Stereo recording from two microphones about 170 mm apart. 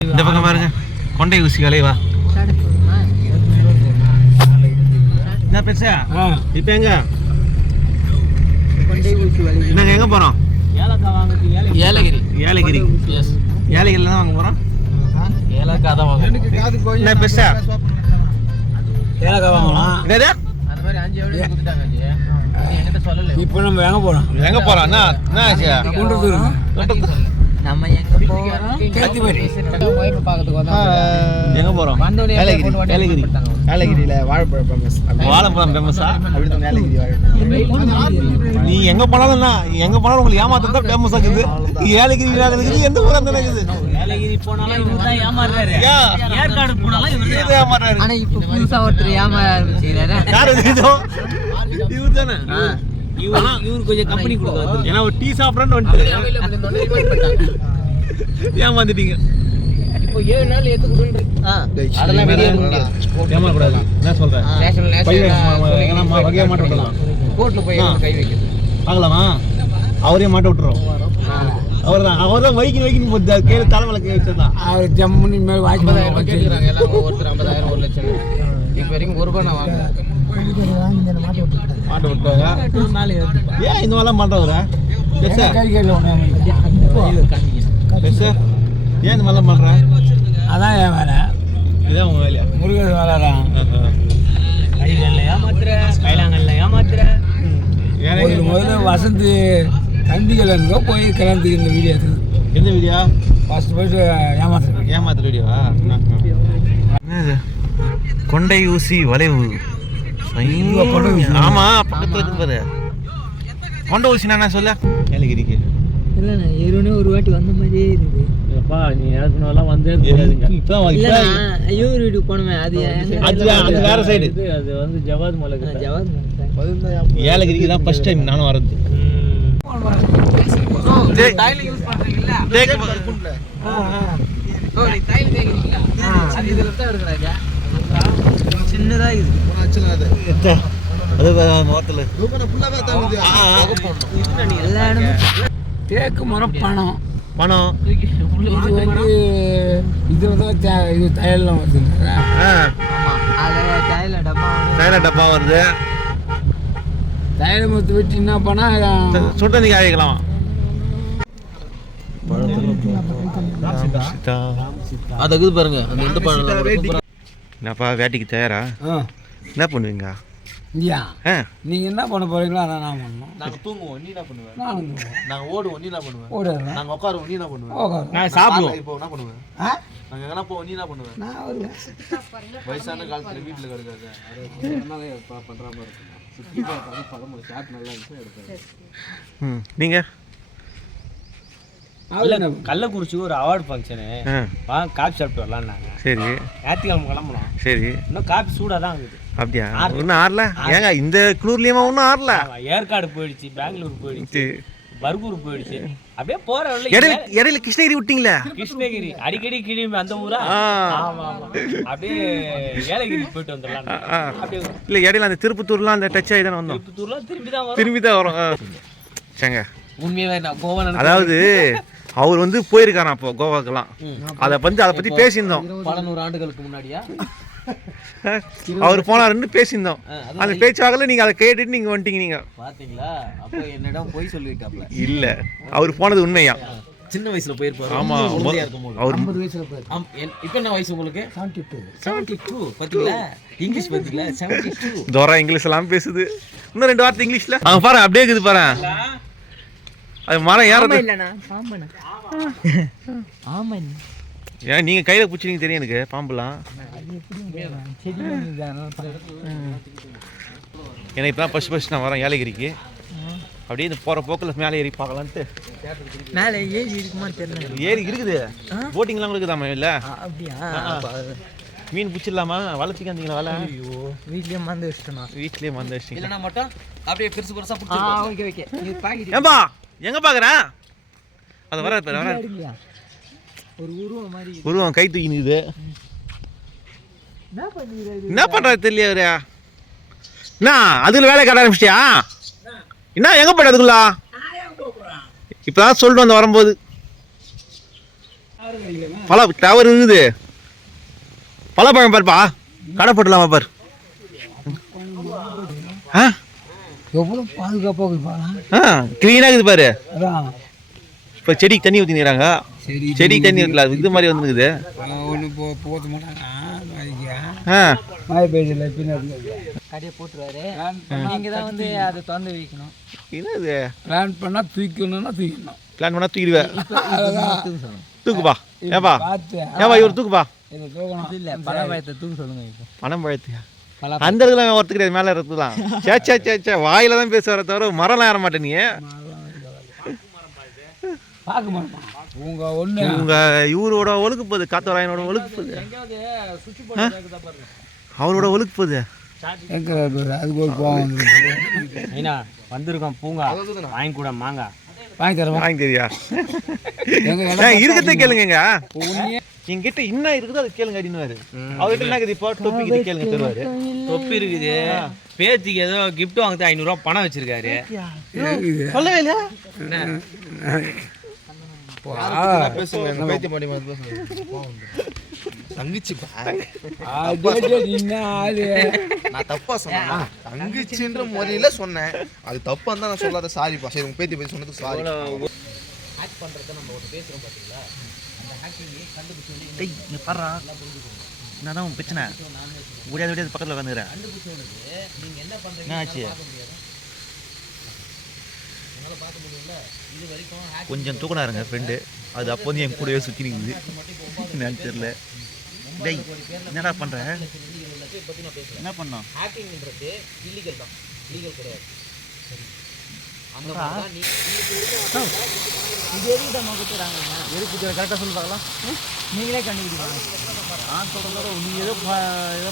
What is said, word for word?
இந்த பக்கம் பாருங்க, கொண்டை ஊசி வளைவா என்ன பேசா? இப்ப எங்க நாங்க எங்க போறோம்? ஏலகிரி. ஏலகிரி ஏலகிரில தான் வாங்க போறோம். ஏலக்காய் தான் வாங்க. என்ன பேசா? ஏலக்காய் வாங்கலாம். என்னது அந்த மாதிரி அஞ்சு எவ்வளவு கொடுத்துட்டாங்க ஜி. என்கிட்ட சொல்லல. இப்போ நம்ம எங்க போறோம்? எங்க போறோம்? என்ன என்ன ஆச்சு? குண்டூர். நம்ம எங்க போறோம்? கேத்திமேரி. போய் பார்க்கிறதுக்கு வந்தோம். எங்க போறோம்? ஏலகிரி. ஏலகிரி. ஏலகிரில வாழைப்பழம் ஃபேமஸ். வாழைப்பழம் ஃபேமஸா? அப்படி தான் ஏலகிரி வாழைப்பழம். நீ எங்க போனாலும் எங்க போனாலும் உங்களுக்கு ஏமாத்தம் தான் ஃபேமஸ் ஆகுது. ஏலகிரி இருக்குது எந்த ஊரா இருந்தா இருக்குது? ஏலகிரி போனாலும் இவரு தான் ஏமாறாரு. ஏற்காடு போனாலும் இவரு தான் ஏமாறாரு. ஆனா இப்போ புதுசா ஒருத்தர் ஏமாற ஆரம்பிச்சாரு. யாரு இது? இவரு தானே. இவரு இவரு கொஞ்சம் கம்பெனி கொடுத்தாரு. ஏன்னா ஒரு டீ சாப்பிடுறேன்னு வந்துட்டு ஏமாந்துட்டீங்க. இப்போ ஏழு நாள் ஏத்து குடுங்க. அதெல்லாம் வெளிய முடியாது. ஏமாற கூடாது. என்ன சொல்றேன்? ரேஷன் ரேஷன் எங்கனா வகையா மாட்ட விடலாம். கோட்ல போய் கை வைக்கிறது. பார்க்கலாமா? அவரே மாட்ட விட்டுறோம். அவர்தான் அவர்தான் வைக்கின் வைக்கின் போட்டு கேள தலைமலை கை வச்சதான். அவர் ஜம்முனி மேல வாட்ச் பண்ண கேக்குறாங்க. எல்லாம் ஒவ்வொருத்தர் ஐம்பதாயிரம் ஒரு லட்சம். இப்போ வரைக்கும் ஒரு ரூபாய் நான் வாங்குறேன். மாட்ட விட்டாங்க. ஏன் இந்த மாதிரி மாட்டவரா? பேச கை கைல ஒண்ணே பேச ஏன் இந்த மாதிரி பண்ற? அதான் ஏன் வேற இதான் உங்க வேலையா? முருகன் வேலைடா. கையில ஏமாத்துற, கைலாங்கல்ல ஏமாத்துற. ஒரு முதல்ல வசந்த் கண்டிகள் இருந்தோ போய் கல்யாணத்துக்கு இந்த வீடியோ எடுத்து. எந்த வீடியோ? ஃபர்ஸ்ட் ஃபர்ஸ்ட் ஏமாத்துற ஏமாத்துற வீடியோவா? என்னது? கொண்டை ஊசி வளைவு. ஆமா பக்கத்துல இருக்கு பாரு. கொண்டை ஊசி நான் சொல்ல ஏலகிரிக்கு இல்லண்ணா ஏறுனே ஒரு வாட்டி வந்த மாதிரியே இருக்குது. அப்பா நீ ஏற்கனவே வந்தே தெரியாதுங்க. இப்போ இப்போ ஐயோ வீடியோ போணுமே. அது அது அது வேற சைடு. அது வந்து ஜவாத் மலை. ஜவாத் மலை ஏலகிரிக்கு தான் ஃபர்ஸ்ட் டைம் நானும் வரது. டேய் டைல் யூஸ் பண்றீங்கல்ல? டேக் புண்ல. ஆ ஆ ஓ நீ டைல் தேய்க்கிறீங்களா? அது இதுல தான் இருக்குறாங்க. சின்னதா இது. போனாச்சுல அது. அது மொத்தல. லோகன ஃபுல்லாவே தாங்குது. ஆ இது எல்லா இடமும் தேக்கு மரம் பணம் பணம் இது வந்து இதுல தான் இது தையல்லாம் வருது. ஆமா அதுல தையல டப்பா தையல டப்பா வருது. தையல மொத்த வெட்டி என்ன பண்ணா சுட்ட தண்ணி காய்க்கலாம். அது இருக்குது பாருங்க. அந்த இந்த பழம் என்னப்பா வேட்டிக்கு தயாரா? என்ன பண்ணுவீங்க? இந்தியா நீங்க என்ன பண்ண போறீங்களோ அதான் நான் பண்ணணும். நாங்க தூங்குவோம், நீ என்ன பண்ணுவ? நான் தூங்குவோம். நாங்க ஓடுவோம், நீ என்ன பண்ணுவ? ஓடுறேன். நாங்க உட்காருவோம், நீ என்ன பண்ணுவ? உட்காருவோம். நான் சாப்பிடுவோம். இப்போ என்ன பண்ணுவ? ஆ நாங்க எங்கனா போவோம், நீ என்ன பண்ணுவ? நான் வருவேன். வயசான காலத்துல வீட்ல கிடக்காத அரே என்னவே பண்ற மாதிரி இருக்கு. சுத்தி பார்த்தா பழமொழி ஷாட் நல்லா இருக்கு எடுப்பேன். ம் நீங்க அவள கள்ளக்குறிச்சி ஒரு அவார்ட் ஃபங்க்ஷன் வா காபி சாப்பிட்டு வரலாம்னாங்க. சரி ஞாயிற்றுக்கிழமை கிளம்பலாம். சரி இன்னும் காபி சூடா தான் இருக்குது. அப்படியா? ஒன்றும் ஆறல ஏங்க இந்த குளூர்லேயுமா ஒன்றும் ஆறல. ஏற்காடு போயிடுச்சு, பெங்களூர் போயிடுச்சு, பர்கூர் போயிடுச்சு. அப்படியே போற இடையில இடையில கிருஷ்ணகிரி விட்டீங்களா? கிருஷ்ணகிரி அடிக்கடி கிளம்பி அந்த ஊரா? ஆமா ஆமா அப்படியே ஏலகிரி போயிட்டு வந்துடலாம். அப்படியே இல்லை இடையில அந்த திருப்பத்தூர்லாம் அந்த டச் ஆகி தானே வந்தோம். திருப்பத்தூர்லாம் திரும்பி தான் வரும். திரும்பி தான் வரும். சரிங்க உண்மையாவே நான் கோவா அதாவது அவர் வந்து போயிருக்காராம் அப்போ கோவாக்கெல்லாம் அதை வந்து அதை பற்றி பேசியிருந்தோம் பல நூறு ஆண்டுகளுக்கு முன்னாடியா அவர் போனாருன்னு பேசியிருந்தோம் அந்த பேச்சாகல நீங்கள் அதை கேட்டுட்டு நீங்கள் வந்துட்டீங்க நீங்கள் பார்த்தீங்களா அப்போ என்னிடம் போய் சொல்லியிருக்காப்ல இல்லை அவர் போனது உண்மையா சின்ன வயசுல போயிருப்பாரு ஆமா அவர் ஐம்பது வயசுல போயிருக்காரு இப்போ என்ன வயசு உங்களுக்கு செவன்டி டூ செவன்டி டூ பாத்தீங்களா இங்கிலீஷ் பாத்தீங்களா செவன்டி டூ தோரா இங்கிலீஷ் எல்லாம் பேசுது இன்னும் ரெண்டு வார்த்தை இங்கிலீஷ்ல அவங்க பாரு அப்படியே இருக்குது பாரு அது மரம் ஏறது இல்லனா பாம்புனா ஆமன் ஏன் நீங்க கையில புடிச்சீங்க தெரியும் எனக்கு பாம்புலாம் செடி எனக்கு இப்ப பஸ் பஸ் நான் வரேன் ஏலகிரிக்கு அப்படியே இந்த போகிற போக்கில் மேலே ஏறி பார்க்கலான்ட்டு மேலே ஏறி இருக்குமான்னு தெரியல ஏறி இருக்குது போட்டிங்லாம் இருக்குதாம்மா இல்லை அப்படியா மீன் பிடிச்சிடலாமா வளர்த்திக்காந்தீங்களா வலை ஐயோ வீட்லேயே மறந்து வச்சிட்டேண்ணா வீட்லேயே மறந்து வச்சிட்டீங்க இல்லைனா மட்டும் அப்படியே பெருசு பெருசாக பிடிச்சி ஓகே ஓகே ஏன்பா எங்கே பார்க்குறேன் அது வர வர ஒரு உருவம் மாதிரி உருவம் கை தூக்கினுக்குது என்ன பண்ணுறது என்ன பண்ணுறது தெரியல அவரா என்ன அதில் வேலை கட்ட ஆரம்பிச்சிட்டியா என்ன எங்கே போய்ட்டு அதுக்குள்ளா இப்போ தான் சொல்லிட்டு வந்து வரும்போது பல டவர் இருக்குது பழப்பழம் பாருப்பா கடை போட்டுலாமா பாரு ஆ எவ்வளோ பாதுகாப்பாக ஆ க்ளீனாக இருக்குது பாரு இப்போ செடிக்கு தண்ணி ஊற்றிக்கிறாங்க செடிக்கு தண்ணி ஊற்றல இது மாதிரி வந்துருக்குது ஒன்று போ போக மாட்டாங்க ஆ மாய பேஜில் கடையை போட்டுருவாரு நீங்கள் தான் வந்து அதை திறந்து வைக்கணும் என்னது பிளான் பண்ணால் தூக்கணும்னா தூக்கணும் பிளான் பண்ணால் தூக்கிடுவேன் தூக்குப்பா ஏப்பா ஏப்பா இவர் தூக்குப்பா இதை தூக்கணும் இல்லை பணம் பழத்தை தூக்க சொல்லுங்க இப்போ பணம் பழத்தையா அந்த இடத்துல ஒருத்து கிடையாது மேலே இடத்துலாம் சே சே சே சே வாயில தான் பேசுவார தவிர மரம்லாம் ஏற மாட்டேன் நீ பார்க்க மாட்டேன் உங்க ஒன்று உங்க இவரோட ஒழுக்கு போகுது காத்தவராயனோட ஒழுக்கு போகுது அவரோட ஒழுக்கு போகுது அதுக்கு ஒரு கோவம் ஏன்னா வந்திருக்கோம் பூங்கா வாங்கி கூட மாங்கா வாங்கி தரேன் வாங்கி தெரியா இருக்கிறத கேளுங்க எங்கிட்ட என்ன இருக்குது அது கேளுங்க அப்படின்னு அவர்கிட்ட என்ன இருக்குது இப்போ தொப்பி இது கேளுங்க தருவாரு தொப்பி இருக்குது பேத்திக்கு ஏதோ கிஃப்ட் வாங்கிட்டு ஐநூறுரூவா பணம் வச்சிருக்காரு சொல்லவே இல்லையா தங்கச்சிப்பா நான் தப்பா சொன்னேன் தங்கச்சின்ற முறையில சொன்னேன் அது தப்பா இருந்தா நான் சொல்லாத சாரிப்பா சரி உங்க பேத்தி பேசி சொன்னது சாரி ஹேக் பண்றத நம்ம ஒரு பேசுறோம் பாத்தீங்களா அந்த ஹேக்கிங் கண்டுபிடிச்சு டேய் நீ பாறா என்னதான் உன் பிரச்சனை ஓடியாத ஓடியாத பக்கத்துல உட்கார்ந்துற கண்டுபிடிச்சது நீங்க என்ன பண்றீங்க என்னாச்சு என்னால பார்க்க முடியல இது வரைக்கும் ஹேக் கொஞ்சம் தூக்குனாருங்க ஃப்ரெண்ட் அது அப்போ வந்து என் கூடவே சுத்தி நிக்குது என்னன்னு தெரியல டேய் என்னடா பண்ற என்ன பண்ணோம் ஹேக்கிங்ன்றது இல்லீகல் தான் லீகல் கிடையாது அந்த மாதிரி நீ இது எதுக்கு தான் மகத்துறாங்க எதுக்கு கரெக்டா சொல்லு பார்க்கலாம் நீங்களே கண்டுபிடிங்க நான் சொல்றத நீ ஏதோ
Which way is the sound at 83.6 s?
25° left (ahead or behind).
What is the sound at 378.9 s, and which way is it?
Speech, 20° left (ahead or behind).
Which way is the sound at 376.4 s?
10° right (ahead or behind).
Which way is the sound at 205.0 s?
5° left (ahead or behind).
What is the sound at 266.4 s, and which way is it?
Speech, 25° left (ahead or behind).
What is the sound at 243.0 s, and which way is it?
Speech, 90° left.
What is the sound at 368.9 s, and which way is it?
A man's voice, centre (ahead or behind).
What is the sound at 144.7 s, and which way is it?
Speech, 25° left (ahead or behind).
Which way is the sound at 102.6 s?
30° left (ahead or behind).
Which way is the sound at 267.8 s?
Centre (ahead or behind).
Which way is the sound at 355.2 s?
15° left (ahead or behind).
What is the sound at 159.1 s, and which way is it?
Speech, 75° right (ahead or behind).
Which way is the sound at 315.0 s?
65° left (ahead or behind).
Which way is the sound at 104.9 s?
25° left (ahead or behind).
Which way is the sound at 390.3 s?
20° right (ahead or behind).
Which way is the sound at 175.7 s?
Centre (ahead or behind).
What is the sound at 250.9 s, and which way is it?
Speech, 40° right (ahead or behind).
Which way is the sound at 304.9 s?
70° right (ahead or behind).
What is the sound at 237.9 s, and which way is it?
Speech, 30° left (ahead or behind).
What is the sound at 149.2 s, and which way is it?
Speech, 25° left (ahead or behind).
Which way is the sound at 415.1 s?
40° left (ahead or behind).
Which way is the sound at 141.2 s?
65° left (ahead or behind).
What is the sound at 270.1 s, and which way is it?
Speech, 5° left (ahead or behind).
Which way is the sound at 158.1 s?
25° left (ahead or behind).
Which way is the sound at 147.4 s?
55° right (ahead or behind).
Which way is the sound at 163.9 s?
30° left (ahead or behind).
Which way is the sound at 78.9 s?
50° right (ahead or behind).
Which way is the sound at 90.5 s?
5° right (ahead or behind).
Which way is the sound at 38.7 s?
40° right (ahead or behind).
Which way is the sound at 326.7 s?
15° right (ahead or behind).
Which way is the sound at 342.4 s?
Centre (ahead or behind).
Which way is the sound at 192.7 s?
5° left (ahead or behind).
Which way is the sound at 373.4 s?
90° left.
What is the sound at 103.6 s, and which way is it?
A man's voice, 15° right (ahead or behind).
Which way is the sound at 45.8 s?
45° right (ahead or behind).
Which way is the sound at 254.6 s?
5° left (ahead or behind).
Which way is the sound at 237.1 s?
90° left.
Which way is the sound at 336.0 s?
Centre (ahead or behind).